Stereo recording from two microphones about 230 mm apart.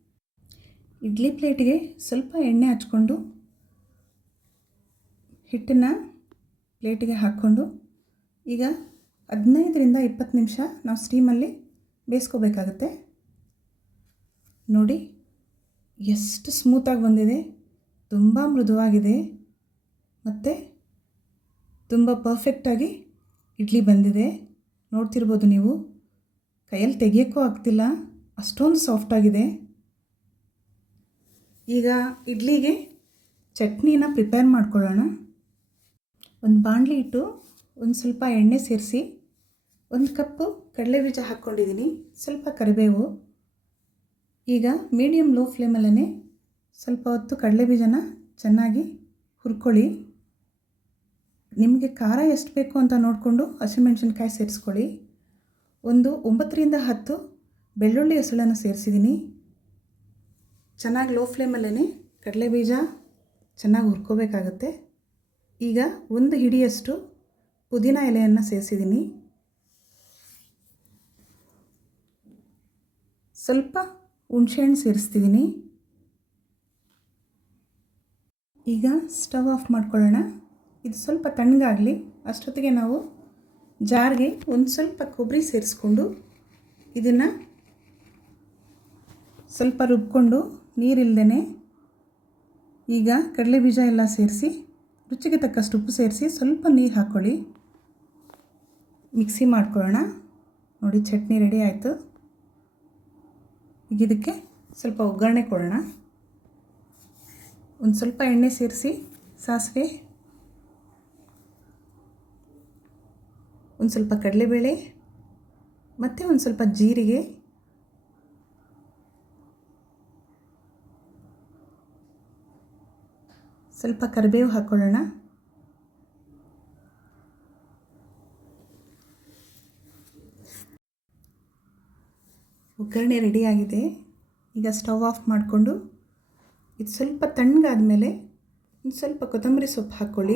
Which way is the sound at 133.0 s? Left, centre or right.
Centre.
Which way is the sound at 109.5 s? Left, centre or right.
Centre.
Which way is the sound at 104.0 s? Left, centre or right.
Centre.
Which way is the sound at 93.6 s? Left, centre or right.
Left.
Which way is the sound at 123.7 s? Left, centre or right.
Centre.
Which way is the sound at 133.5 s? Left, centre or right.
Left.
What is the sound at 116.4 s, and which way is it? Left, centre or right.
Speech, centre.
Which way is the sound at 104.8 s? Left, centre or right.
Left.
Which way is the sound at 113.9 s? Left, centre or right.
Centre.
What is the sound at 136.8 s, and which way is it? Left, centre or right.
Speech, left.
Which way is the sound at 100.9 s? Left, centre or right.
Centre.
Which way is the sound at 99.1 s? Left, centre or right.
Left.